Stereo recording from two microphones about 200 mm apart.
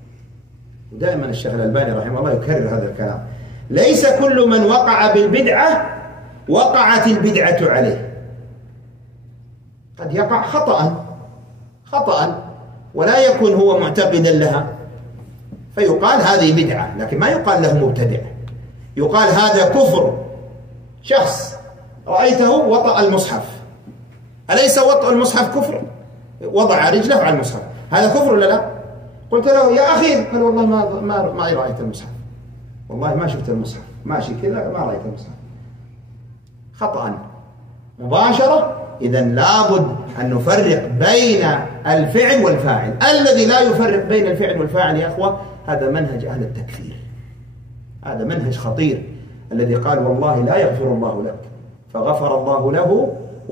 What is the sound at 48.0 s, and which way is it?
A man's voice, 20° right (ahead or behind).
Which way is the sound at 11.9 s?
20° right (ahead or behind).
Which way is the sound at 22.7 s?
25° right (ahead or behind).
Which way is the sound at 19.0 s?
25° right (ahead or behind).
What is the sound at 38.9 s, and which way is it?
A man's voice, 25° right (ahead or behind).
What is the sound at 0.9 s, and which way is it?
A man's voice, 25° right (ahead or behind).